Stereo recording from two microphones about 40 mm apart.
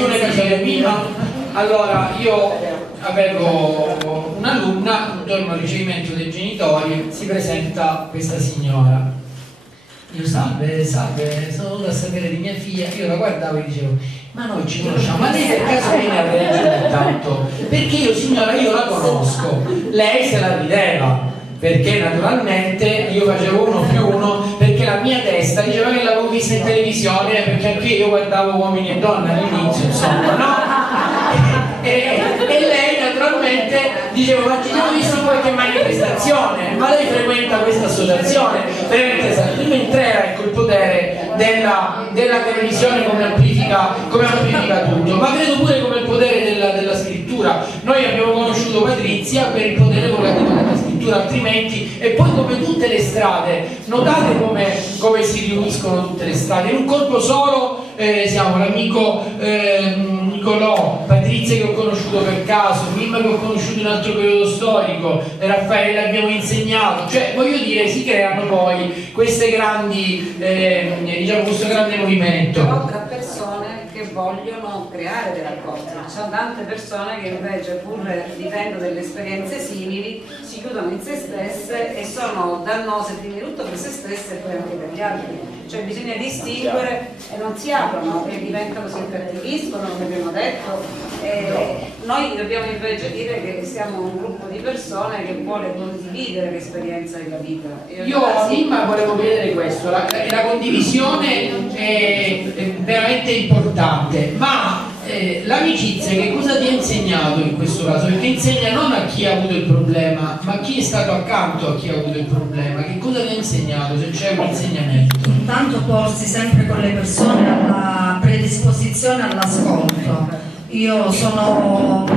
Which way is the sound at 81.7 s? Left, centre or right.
Centre.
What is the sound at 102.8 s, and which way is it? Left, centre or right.
A woman's voice, centre.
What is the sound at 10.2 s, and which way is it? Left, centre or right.
A man's voice, centre.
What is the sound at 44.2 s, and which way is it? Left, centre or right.
A man's voice, centre.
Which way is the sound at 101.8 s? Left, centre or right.
Centre.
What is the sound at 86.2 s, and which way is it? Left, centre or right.
A woman's voice, centre.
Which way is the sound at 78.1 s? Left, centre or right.
Centre.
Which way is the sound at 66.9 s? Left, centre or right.
Centre.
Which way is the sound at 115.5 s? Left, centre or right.
Centre.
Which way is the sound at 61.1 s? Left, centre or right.
Centre.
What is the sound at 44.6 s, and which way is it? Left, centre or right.
A man's voice, centre.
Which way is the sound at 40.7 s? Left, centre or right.
Centre.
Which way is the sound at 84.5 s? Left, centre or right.
Centre.